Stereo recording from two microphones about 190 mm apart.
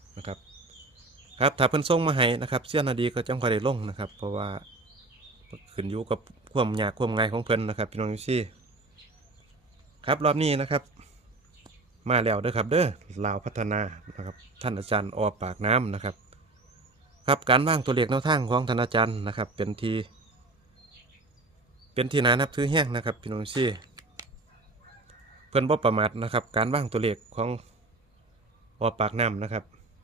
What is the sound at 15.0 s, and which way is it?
Speech, 30° right (ahead or behind).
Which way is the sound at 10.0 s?
30° right (ahead or behind).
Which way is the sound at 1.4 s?
30° right (ahead or behind).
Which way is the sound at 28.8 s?
30° right (ahead or behind).